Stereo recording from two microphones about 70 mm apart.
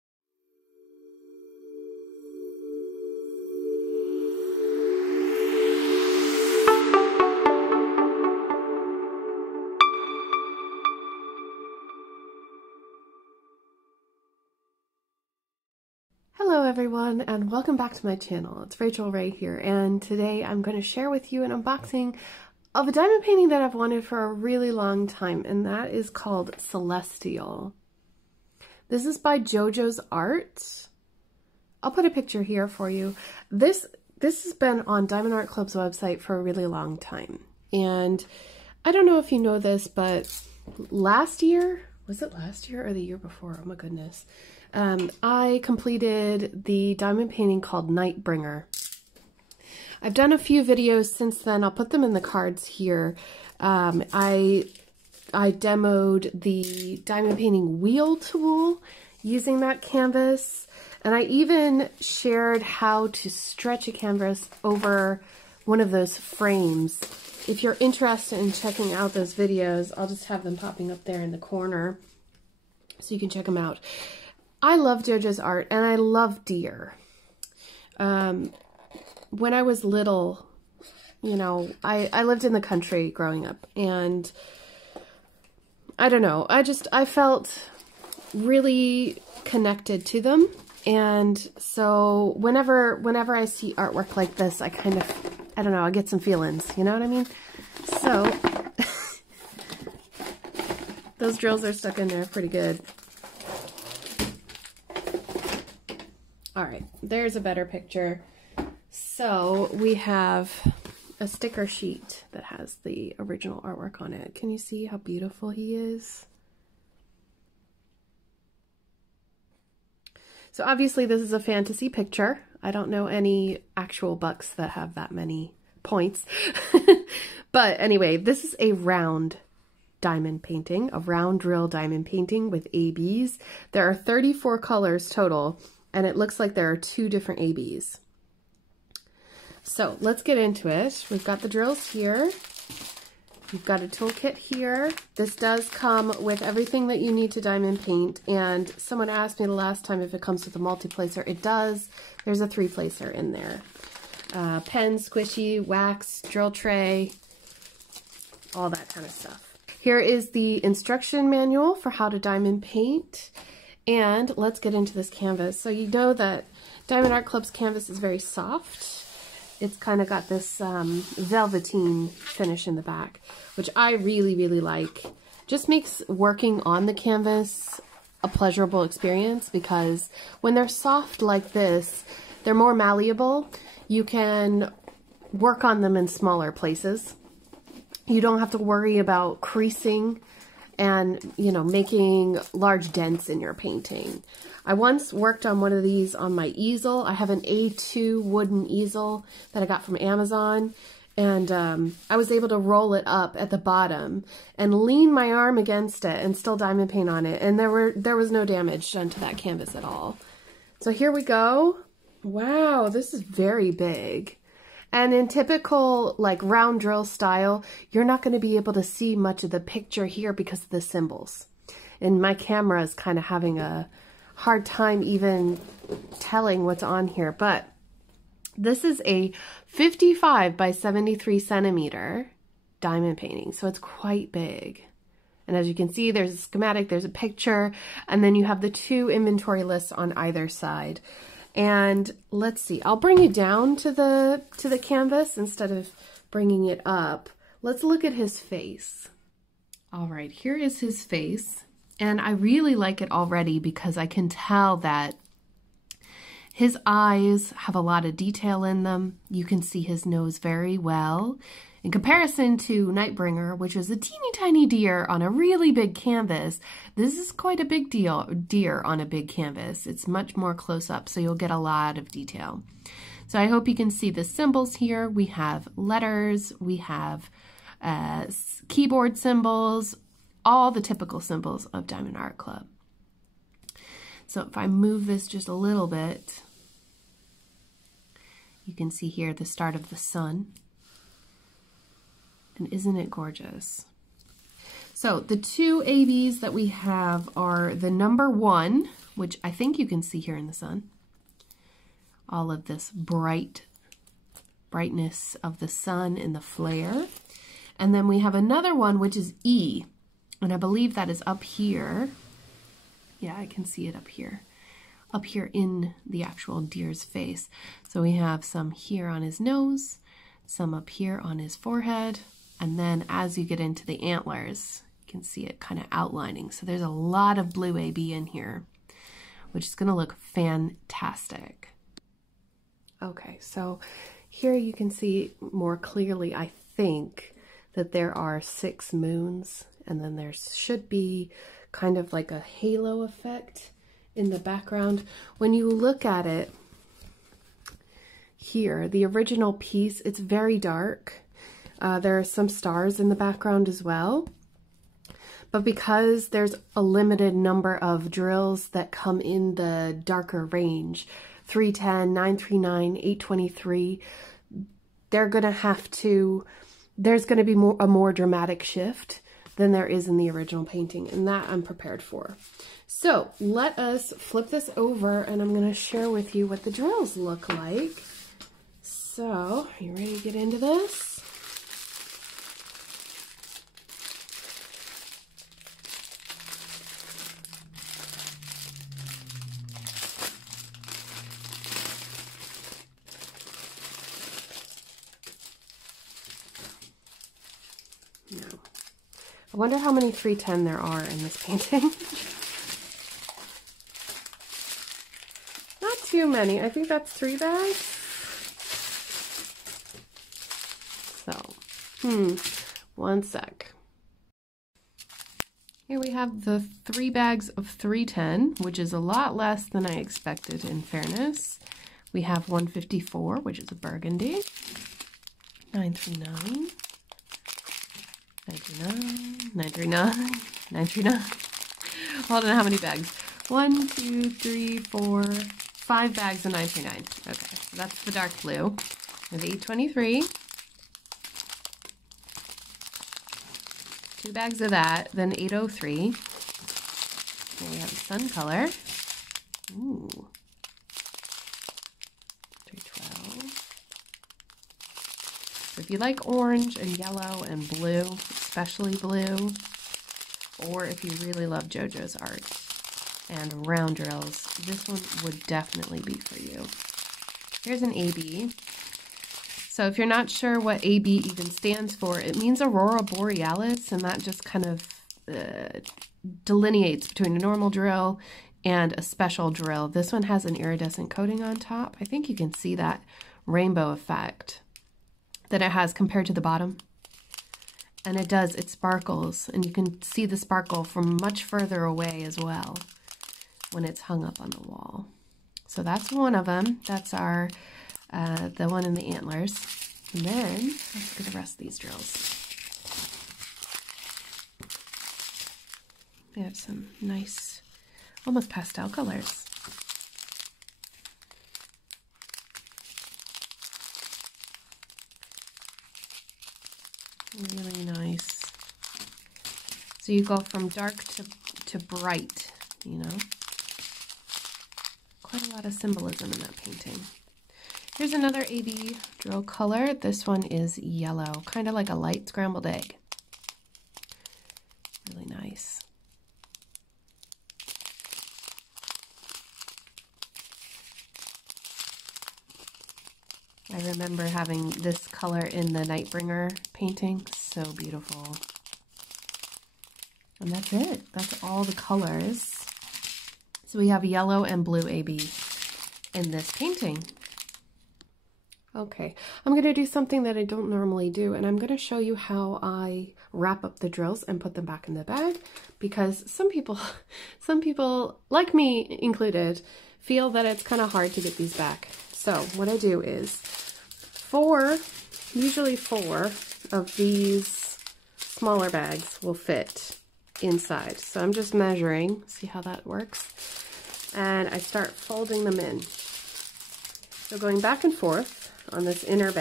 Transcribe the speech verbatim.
Hello everyone, and welcome back to my channel. It's Rachel Ray here, and today I'm going to share with you an unboxing of a diamond painting that I've wanted for a really long time, and that is called Celestial. This is by JoJo's Art. I'll put a picture here for you. This this has been on Diamond Art Club's website for a really long time, and I don't know if you know this, but last year, was it last year or the year before? Oh my goodness. Um, I completed the diamond painting called Nightbringer. I've done a few videos since then. I'll put them in the cards here. Um, I, I demoed the diamond painting wheel tool using that canvas. And I even shared how to stretch a canvas over one of those frames. If you're interested in checking out those videos, I'll just have them popping up there in the corner so you can check them out. I love JoJo's Art, and I love deer. Um, when I was little, you know, I, I lived in the country growing up, and I don't know, I just, I felt really connected to them, and so whenever, whenever I see artwork like this, I kind of, I don't know, I get some feelings, you know what I mean? So, those drills are stuck in there pretty good. All right, there's a better picture. So we have a sticker sheet that has the original artwork on it. Can you see how beautiful he is? So obviously this is a fantasy picture. I don't know any actual bucks that have that many points. But anyway, this is a round diamond painting, a round drill diamond painting with A Bs. There are thirty-four colors total, and it looks like there are two different A Bs. So let's get into it. We've got the drills here. You've got a toolkit here. This does come with everything that you need to diamond paint, and someone asked me the last time if it comes with a multi-placer. It does. There's a three-placer in there. Uh, pen, squishy, wax, drill tray, all that kind of stuff. Here is the instruction manual for how to diamond paint. And let's get into this canvas. So you know that Diamond Art Club's canvas is very soft. It's kind of got this um, velveteen finish in the back, which I really, really like. Just makes working on the canvas a pleasurable experience, because when they're soft like this, they're more malleable. You can work on them in smaller places. You don't have to worry about creasing and, you know, making large dents in your painting. I once worked on one of these on my easel. I have an A two wooden easel that I got from Amazon, and um, I was able to roll it up at the bottom and lean my arm against it and still diamond paint on it, and there were there was no damage done to that canvas at all. So here we go. Wow, this is very big. And in typical like round drill style, you're not going to be able to see much of the picture here because of the symbols. And my camera is kind of having a hard time even telling what's on here. But this is a fifty-five by seventy-three centimeter diamond painting. So it's quite big. And as you can see, there's a schematic, there's a picture, and then you have the two inventory lists on either side. And let's see, I'll bring you down to the to the canvas instead of bringing it up. Let's look at his face. All right, here is his face. And I really like it already because I can tell that his eyes have a lot of detail in them. You can see his nose very well. In comparison to Nightbringer, which is a teeny tiny deer on a really big canvas, this is quite a big deal, deer on a big canvas. It's much more close up, so you'll get a lot of detail. So I hope you can see the symbols here. We have letters, we have uh, keyboard symbols, all the typical symbols of Diamond Art Club. So if I move this just a little bit, you can see here the start of the sun. And isn't it gorgeous? So the two A Bs that we have are the number one, which I think you can see here in the sun, all of this bright brightness of the sun in the flare. And then we have another one, which is E, and I believe that is up here. Yeah, I can see it up here, up here in the actual deer's face. So we have some here on his nose, some up here on his forehead, and then as you get into the antlers, you can see it kind of outlining. So there's a lot of blue A B in here, which is going to look fantastic. Okay, so here you can see more clearly, I think, that there are six moons, and then there should be kind of like a halo effect in the background. When you look at it here, the original piece, it's very dark. Uh, there are some stars in the background as well. But because there's a limited number of drills that come in the darker range, three ten, nine thirty-nine, eight twenty-three, they're going to have to, there's going to be more, a more dramatic shift than there is in the original painting, and that I'm prepared for. So let us flip this over, and I'm going to share with you what the drills look like. So, are you ready to get into this? No. I wonder how many three ten there are in this painting. Not too many. I think that's three bags. So, hmm, one sec. Here we have the three bags of three ten, which is a lot less than I expected, in fairness. We have one fifty-four, which is a burgundy, nine thirty-nine, nine thirty-nine, nine thirty-nine, nine thirty-nine. Hold on, how many bags? One, two, three, four, five bags of nine thirty-nine. Okay, so that's the dark blue. We have eight twenty-three. Two bags of that, then eight oh three. Then we have a sun color. Ooh. three twelve. So if you like orange and yellow and blue, especially blue, or if you really love JoJo's art and round drills, this one would definitely be for you. Here's an A B. So if you're not sure what A B even stands for, it means Aurora Borealis, and that just kind of uh, delineates between a normal drill and a special drill. This one has an iridescent coating on top. I think you can see that rainbow effect that it has compared to the bottom. And it does, it sparkles, and you can see the sparkle from much further away as well when it's hung up on the wall. So that's one of them. That's our Uh, the one in the antlers. And then let's get the rest of these drills. We have some nice, almost pastel colors. Really nice. So you go from dark to, to bright, you know. Quite a lot of symbolism in that painting. Here's another A B drill color. This one is yellow, kind of like a light scrambled egg. Really nice. I remember having this color in the Nightbringer painting. So beautiful. And that's it. That's all the colors. So we have yellow and blue A B in this painting. Okay, I'm going to do something that I don't normally do, and I'm going to show you how I wrap up the drills and put them back in the bag, because some people, some people, like me included, feel that it's kind of hard to get these back. So what I do is four, usually four of these smaller bags will fit inside. So I'm just measuring, see how that works, and I start folding them in. So going back and forth on this inner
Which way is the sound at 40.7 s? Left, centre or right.
Right.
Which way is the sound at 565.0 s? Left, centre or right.
Right.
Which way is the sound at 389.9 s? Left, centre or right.
Centre.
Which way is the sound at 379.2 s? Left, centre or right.
Right.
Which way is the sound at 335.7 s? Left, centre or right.
Right.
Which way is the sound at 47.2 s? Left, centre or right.
Right.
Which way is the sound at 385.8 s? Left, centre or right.
Centre.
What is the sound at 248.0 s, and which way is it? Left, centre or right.
A woman's voice, right.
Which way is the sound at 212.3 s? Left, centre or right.
Right.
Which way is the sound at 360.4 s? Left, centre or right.
Right.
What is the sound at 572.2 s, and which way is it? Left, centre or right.
Speech, right.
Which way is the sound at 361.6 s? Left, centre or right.
Right.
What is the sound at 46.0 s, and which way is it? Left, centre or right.
Speech, right.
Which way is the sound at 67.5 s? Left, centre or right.
Right.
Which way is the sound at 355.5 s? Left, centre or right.
Right.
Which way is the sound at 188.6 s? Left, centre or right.
Right.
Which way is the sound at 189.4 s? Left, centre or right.
Right.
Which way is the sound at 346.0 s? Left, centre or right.
Right.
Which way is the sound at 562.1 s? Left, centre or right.
Right.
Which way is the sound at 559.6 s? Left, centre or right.
Right.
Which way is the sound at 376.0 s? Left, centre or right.
Centre.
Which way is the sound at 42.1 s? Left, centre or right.
Left.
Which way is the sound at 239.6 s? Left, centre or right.
Right.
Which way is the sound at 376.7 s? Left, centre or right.
Right.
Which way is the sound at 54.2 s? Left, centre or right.
Right.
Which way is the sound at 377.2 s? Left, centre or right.
Right.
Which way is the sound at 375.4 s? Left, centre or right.
Right.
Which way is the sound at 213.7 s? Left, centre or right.
Right.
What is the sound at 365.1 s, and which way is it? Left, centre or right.
Speech, right.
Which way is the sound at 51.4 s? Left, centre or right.
Right.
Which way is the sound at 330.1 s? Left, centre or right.
Centre.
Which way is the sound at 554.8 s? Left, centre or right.
Right.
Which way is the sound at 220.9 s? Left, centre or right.
Right.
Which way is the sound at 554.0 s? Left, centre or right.
Right.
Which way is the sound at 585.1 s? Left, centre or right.
Right.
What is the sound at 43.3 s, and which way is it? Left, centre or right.
Speech, centre.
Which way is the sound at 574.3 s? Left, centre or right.
Right.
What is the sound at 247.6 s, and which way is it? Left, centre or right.
Speech, right.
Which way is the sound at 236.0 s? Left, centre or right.
Right.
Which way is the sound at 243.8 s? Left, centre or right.
Right.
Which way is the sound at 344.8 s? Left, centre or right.
Right.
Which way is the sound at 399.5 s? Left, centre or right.
Right.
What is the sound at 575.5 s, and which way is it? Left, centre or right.
A woman's voice, right.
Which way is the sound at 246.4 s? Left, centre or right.
Right.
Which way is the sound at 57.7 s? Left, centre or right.
Right.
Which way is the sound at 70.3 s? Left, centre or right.
Left.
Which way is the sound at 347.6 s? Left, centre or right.
Right.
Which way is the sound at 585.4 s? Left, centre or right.
Right.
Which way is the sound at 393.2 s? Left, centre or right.
Centre.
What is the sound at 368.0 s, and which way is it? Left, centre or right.
Speech, right.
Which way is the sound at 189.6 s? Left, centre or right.
Right.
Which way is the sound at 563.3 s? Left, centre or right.
Right.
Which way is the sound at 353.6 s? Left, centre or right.
Right.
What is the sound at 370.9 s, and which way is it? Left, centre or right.
Speech, right.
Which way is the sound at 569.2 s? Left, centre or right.
Right.